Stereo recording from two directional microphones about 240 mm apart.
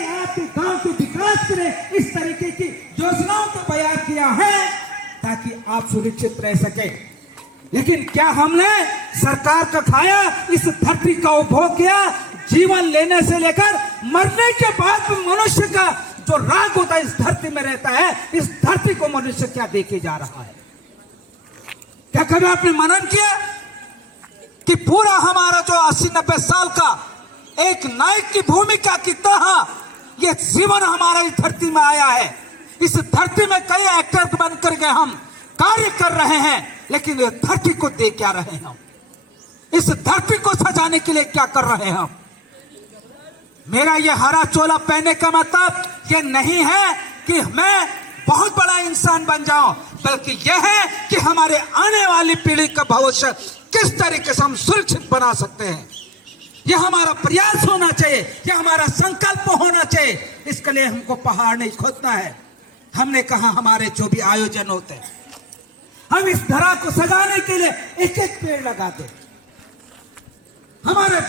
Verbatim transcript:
आपके गांव के विकास के लिए इस तरीके की योजनाओं को तैयार किया है ताकि आप सुरक्षित रह सके। लेकिन क्या हमने सरकार का खाया इस धरती का उपभोग किया? जीवन लेने से लेकर मरने के बाद भी मनुष्य का जो राग होता है इस धरती में रहता है, इस धरती को मनुष्य क्या देके जा रहा है? क्या कभी आपने मनन किया कि पूरा हमारा जो अस्सी नब्बे साल का एक नायक की भूमिका की तरह ये जीवन हमारा इस धरती में आया है। इस धरती में कई एक्टर बनकर के हम कार्य कर रहे हैं, लेकिन इस धरती को दे क्या रहे हैं हम? इस धरती को सजाने के लिए क्या कर रहे हैं हम? मेरा ये हरा चोला पहनने का मतलब ये नहीं है कि मैं बहुत बड़ा इंसान बन जाऊं, बल्कि यह है कि हमारे आने वाली पीढ़ी का भविष्य किस तरीके से हम सुरक्षित बना सकते हैं। यह हमारा प्रयास होना चाहिए, यह हमारा संकल्प होना चाहिए। इसके लिए हमको पहाड़ नहीं खोदना है। हमने कहा हमारे जो भी आयोजन होते हैं, हम इस धरा को सजाने के लिए एक एक पेड़ लगाते। हमारे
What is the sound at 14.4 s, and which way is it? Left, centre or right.
A man's voice, centre.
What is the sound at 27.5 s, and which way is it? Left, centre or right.
A man's voice, centre.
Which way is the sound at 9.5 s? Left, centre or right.
Centre.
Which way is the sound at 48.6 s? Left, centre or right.
Centre.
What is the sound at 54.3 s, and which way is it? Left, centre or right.
A man's voice, centre.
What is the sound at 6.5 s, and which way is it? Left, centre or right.
A man's voice, centre.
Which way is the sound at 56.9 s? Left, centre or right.
Left.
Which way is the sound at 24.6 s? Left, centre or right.
Centre.